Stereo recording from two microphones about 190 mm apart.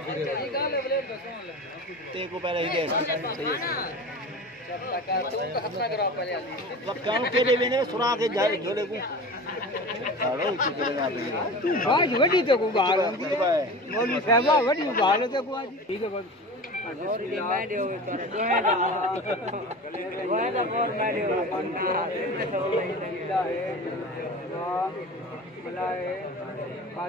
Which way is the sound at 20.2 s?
40° right (ahead or behind).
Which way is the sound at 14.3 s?
15° left (ahead or behind).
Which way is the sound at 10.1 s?
50° left (ahead or behind).